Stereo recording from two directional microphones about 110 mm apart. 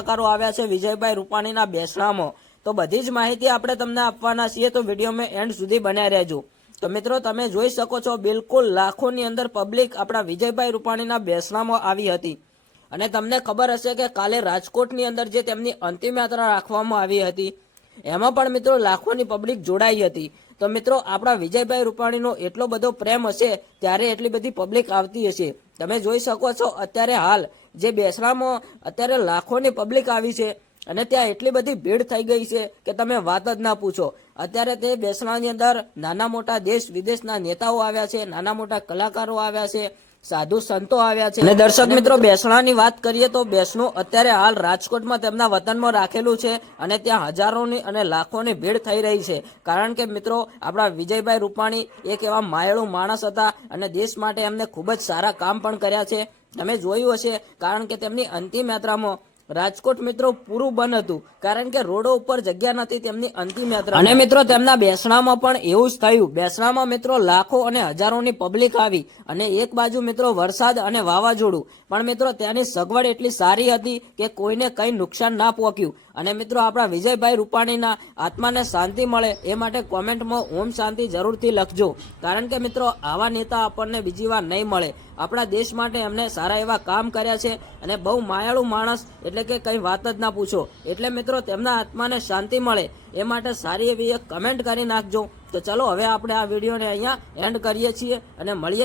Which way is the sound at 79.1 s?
40° left (ahead or behind).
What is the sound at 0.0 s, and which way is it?
Speech, 25° left (ahead or behind).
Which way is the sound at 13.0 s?
50° left (ahead or behind).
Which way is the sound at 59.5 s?
35° left (ahead or behind).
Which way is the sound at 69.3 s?
30° left (ahead or behind).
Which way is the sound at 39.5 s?
35° left (ahead or behind).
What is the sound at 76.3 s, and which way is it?
A man's voice, 30° left (ahead or behind).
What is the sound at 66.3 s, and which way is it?
A man's voice, 30° left (ahead or behind).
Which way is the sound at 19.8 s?
50° left (ahead or behind).